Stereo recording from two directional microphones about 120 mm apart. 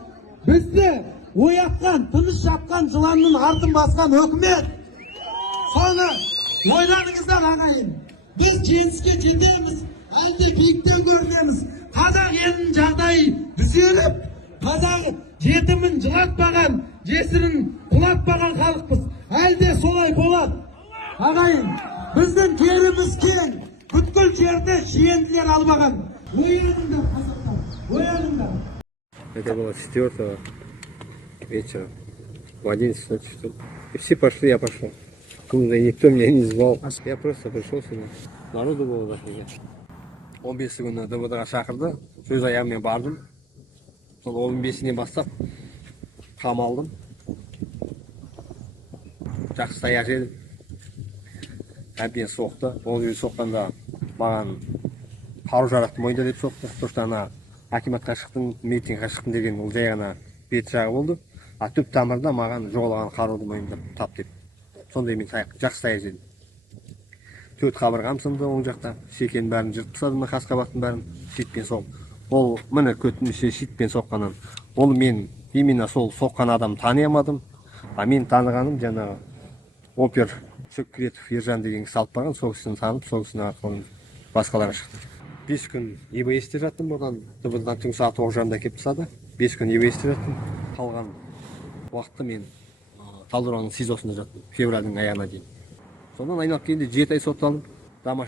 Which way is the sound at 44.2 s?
35° left (ahead or behind).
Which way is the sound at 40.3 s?
30° left (ahead or behind).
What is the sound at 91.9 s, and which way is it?
Speech, 35° left (ahead or behind).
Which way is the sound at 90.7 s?
35° left (ahead or behind).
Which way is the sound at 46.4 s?
35° left (ahead or behind).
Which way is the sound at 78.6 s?
20° left (ahead or behind).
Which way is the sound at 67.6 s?
25° left (ahead or behind).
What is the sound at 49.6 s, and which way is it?
Speech, 30° left (ahead or behind).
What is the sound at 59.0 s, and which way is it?
Speech, 25° left (ahead or behind).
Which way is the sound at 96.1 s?
25° left (ahead or behind).